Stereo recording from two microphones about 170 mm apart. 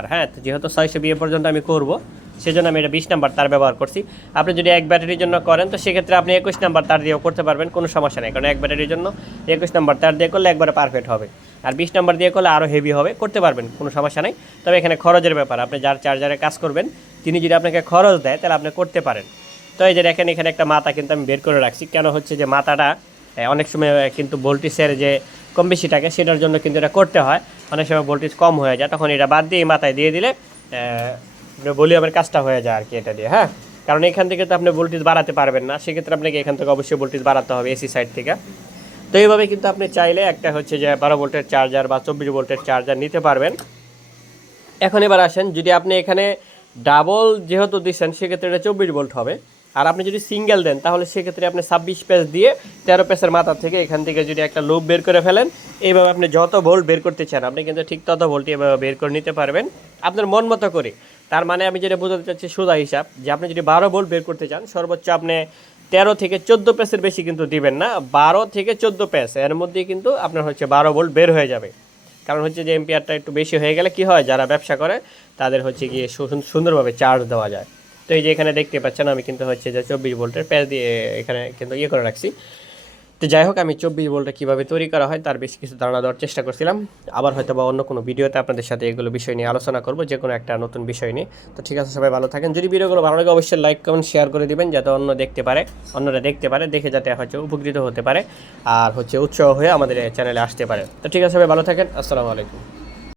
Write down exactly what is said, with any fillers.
হ্যাঁ, তো যেহেতু ছয়শো বিএ পর্যন্ত আমি করব, সেজন্য আমি এটা বিশ নাম্বার তার ব্যবহার করছি। আপনি যদি এক ব্যাটারির জন্য করেন তো সেক্ষেত্রে আপনি একুশ নাম্বার তার দিয়েও করতে পারবেন, কোনো সমস্যা নেই, কারণ এক ব্যাটারির জন্য একুশ নাম্বার তার দিয়ে করলে একবারে পারফেক্ট হবে, আর বিশ নাম্বার দিয়ে করলে আরও হেভি হবে, করতে পারবেন, কোনো সমস্যা নেই। তবে এখানে খরচের ব্যাপার, আপনি যার চার্জারে কাজ করবেন তিনি যদি আপনাকে খরচ দেয় তাহলে আপনি করতে পারেন। তো এই যে দেখেন এখানে একটা মাথা কিন্তু আমি বের করে রাখছি, কেন হচ্ছে যে মাথাটা অনেক সময় কিন্তু ভোল্টেজের যে কম বেশি থাকে সেটার জন্য কিন্তু এটা করতে হয়, অনেক সময় ভোল্টেজ কম হয়ে যায়, তখন এটা বাদ দিয়ে মাথায় দিয়ে দিলে ভলিউমের কাজটা হয়ে যায় আর কি এটা দিয়ে। হ্যাঁ, কারণ এখান থেকে তো আপনি ভোল্টেজ বাড়াতে পারবেন না, সেক্ষেত্রে আপনাকে এখান থেকে অবশ্যই ভোল্টেজ বাড়াতে হবে এসি সাইড থেকে। তো এইভাবে কিন্তু আপনি চাইলে একটা হচ্ছে যে বারো ভোল্টের চার্জার বা চব্বিশ ভোল্টের চার্জার নিতে পারবেন। এখন এবার আসেন, যদি আপনি এখানে ডাবল যেহেতু দিচ্ছেন সেক্ষেত্রে এটা চব্বিশ ভোল্ট হবে, আর আপনি যদি সিঙ্গেল দেন তাহলে সেক্ষেত্রে আপনি ছাব্বিশ পেজ দিয়ে তেরো পেজের মাথা থেকে এখান থেকে যদি একটা লুপ বের করে ফেলেন, এইভাবে আপনি যত ভোল্ট বের করতে চান আপনি কিন্তু ঠিক তত ভোল্টই এভাবে বের করে নিতে পারবেন আপনার মন মতো করে। তার মানে আমি যেটা বোঝাতে চাচ্ছি সোজা হিসাব, যে আপনি যদি বারো ভোল্ট বের করতে চান সর্বোচ্চ আপনি তেরো থেকে চোদ্দো পেজের বেশি কিন্তু দিবেন না, বারো থেকে চোদ্দো পেজ এর মধ্যেই কিন্তু আপনার হচ্ছে বারো ভোল্ট বের হয়ে যাবে। কারণ হচ্ছে যে এম্পিয়ারটা একটু বেশি হয়ে গেলে কি হয়, যারা ব্যবসা করে তাদের হচ্ছে গিয়ে সুন্দরভাবে চার্জ দেওয়া যায়। তো এই যে এখানে দেখতে পাচ্ছেন আমি কিন্তু হচ্ছে যে চব্বিশ ভোল্টের প্যাচ দিয়ে এখানে কিন্তু ইয়ে করে রাখছি। তো যাই হোক, আমি চব্বিশ ভোল্টে কীভাবে তৈরি করা হয় তার বেশ কিছু ধারণা দেওয়ার চেষ্টা করছিলাম। আবার হয়তো বা অন্য কোনো ভিডিওতে আপনাদের সাথে এগুলো বিষয় নিয়ে আলোচনা করব, যে কোনো একটা নতুন বিষয় নিয়ে। তো ঠিক আছে, সবাই ভালো থাকেন। যদি ভিডিওগুলো ভালো লাগে অবশ্যই লাইক কমেন্ট শেয়ার করে দিবেন, যাতে অন্য দেখতে পারে, অন্যরা দেখতে পারে, দেখে যাতে হচ্ছে উপকৃত হতে পারে আর হচ্ছে উৎসাহ হয়ে আমাদের চ্যানেলে আসতে পারে। তো ঠিক আছে, সবাই ভালো থাকেন। আসসালামু আলাইকুম।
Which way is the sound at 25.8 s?
15° right (ahead or behind).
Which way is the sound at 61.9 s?
5° left (ahead or behind).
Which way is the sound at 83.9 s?
15° right (ahead or behind).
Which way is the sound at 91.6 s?
20° right (ahead or behind).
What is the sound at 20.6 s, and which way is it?
A man's voice, 10° right (ahead or behind).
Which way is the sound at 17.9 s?
10° right (ahead or behind).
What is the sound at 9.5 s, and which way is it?
Speech, 15° right (ahead or behind).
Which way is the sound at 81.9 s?
25° left (ahead or behind).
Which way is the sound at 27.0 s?
10° left (ahead or behind).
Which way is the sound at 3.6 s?
10° right (ahead or behind).